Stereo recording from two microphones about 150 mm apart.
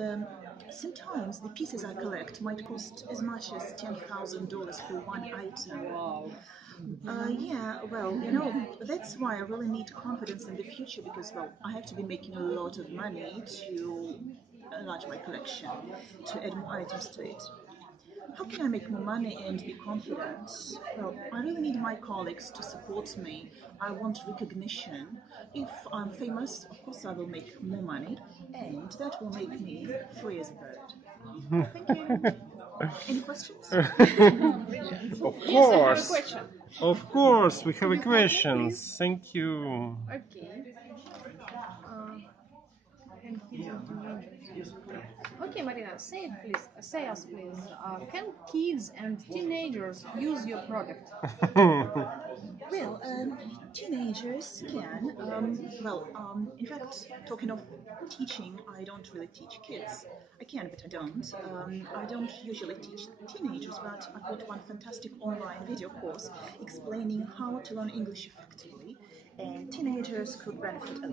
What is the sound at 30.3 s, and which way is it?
Speech, 5° left (ahead or behind).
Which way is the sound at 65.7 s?
Centre (ahead or behind).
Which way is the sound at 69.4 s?
5° left (ahead or behind).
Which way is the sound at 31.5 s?
10° left (ahead or behind).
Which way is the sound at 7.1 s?
5° left (ahead or behind).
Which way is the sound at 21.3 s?
Centre (ahead or behind).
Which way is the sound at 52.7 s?
40° left (ahead or behind).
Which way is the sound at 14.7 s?
5° left (ahead or behind).